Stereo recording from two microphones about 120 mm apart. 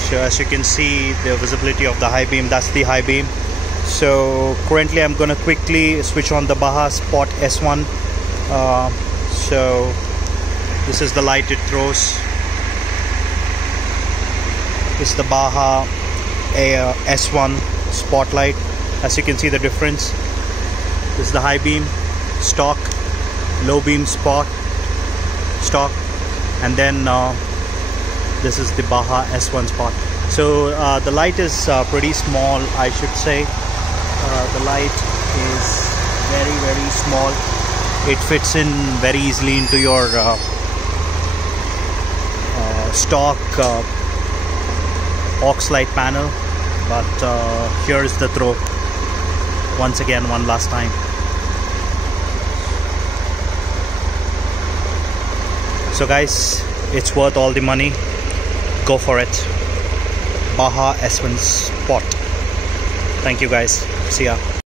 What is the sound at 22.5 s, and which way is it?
Speech, 10° right (ahead or behind).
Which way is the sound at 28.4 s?
5° right (ahead or behind).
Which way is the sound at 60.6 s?
5° right (ahead or behind).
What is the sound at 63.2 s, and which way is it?
Speech, centre (ahead or behind).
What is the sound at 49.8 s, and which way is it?
Speech, 5° right (ahead or behind).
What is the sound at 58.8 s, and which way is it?
Speech, 10° left (ahead or behind).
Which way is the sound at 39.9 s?
20° left (ahead or behind).